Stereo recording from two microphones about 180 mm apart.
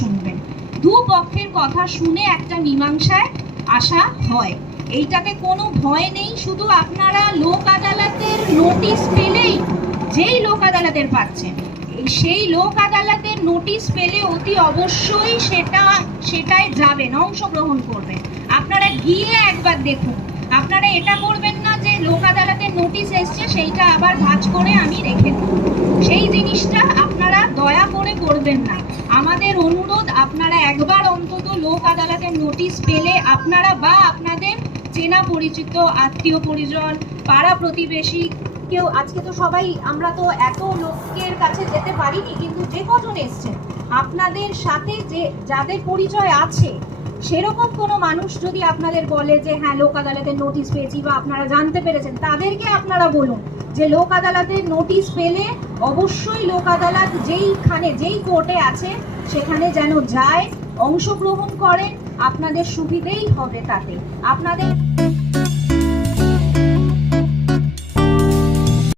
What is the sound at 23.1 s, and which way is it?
Speech, 35° right (ahead or behind).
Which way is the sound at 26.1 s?
35° right (ahead or behind).